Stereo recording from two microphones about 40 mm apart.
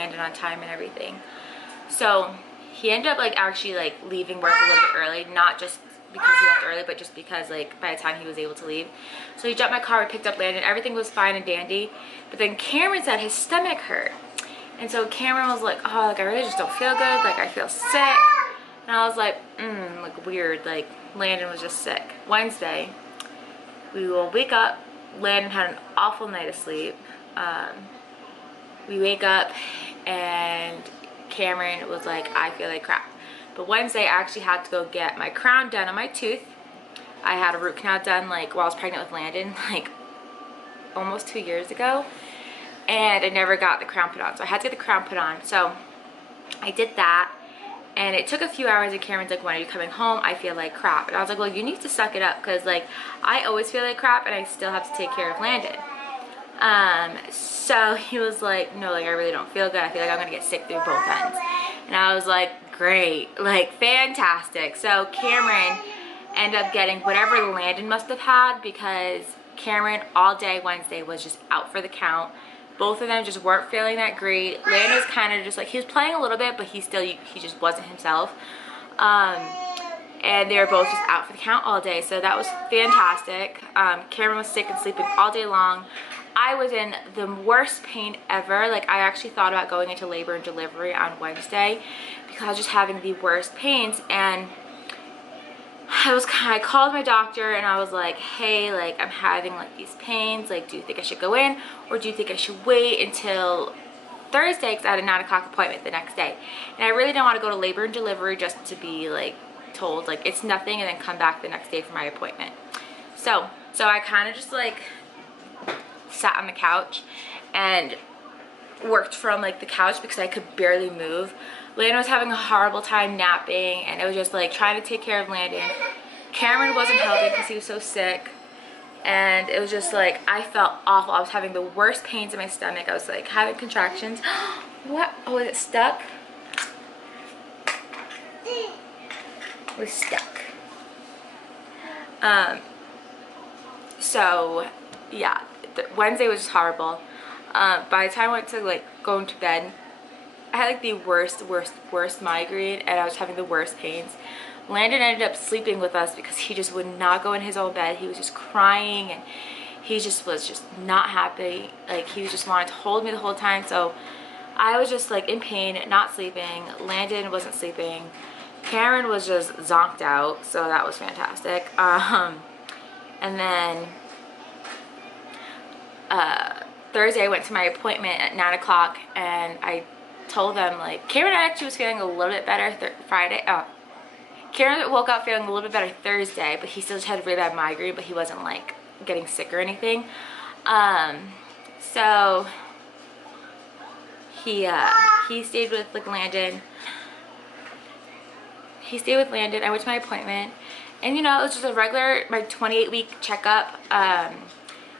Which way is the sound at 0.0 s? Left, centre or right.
Centre.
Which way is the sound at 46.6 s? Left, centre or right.
Left.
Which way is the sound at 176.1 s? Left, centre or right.
Centre.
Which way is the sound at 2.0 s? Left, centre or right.
Centre.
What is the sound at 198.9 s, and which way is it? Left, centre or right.
A woman's voice, centre.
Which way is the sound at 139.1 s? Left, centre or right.
Centre.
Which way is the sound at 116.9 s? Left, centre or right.
Right.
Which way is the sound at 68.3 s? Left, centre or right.
Centre.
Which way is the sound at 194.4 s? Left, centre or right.
Centre.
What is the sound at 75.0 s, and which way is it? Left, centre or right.
A woman's voice, centre.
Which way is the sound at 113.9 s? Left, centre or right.
Centre.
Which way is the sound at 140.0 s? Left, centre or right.
Centre.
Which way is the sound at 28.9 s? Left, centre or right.
Centre.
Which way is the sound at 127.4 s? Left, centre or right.
Centre.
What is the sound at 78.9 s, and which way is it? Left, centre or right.
Baby cry, centre.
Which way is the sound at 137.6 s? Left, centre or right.
Centre.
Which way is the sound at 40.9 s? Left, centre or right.
Centre.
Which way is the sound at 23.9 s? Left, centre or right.
Left.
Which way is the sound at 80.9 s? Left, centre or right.
Centre.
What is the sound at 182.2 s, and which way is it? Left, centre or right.
A woman's voice, centre.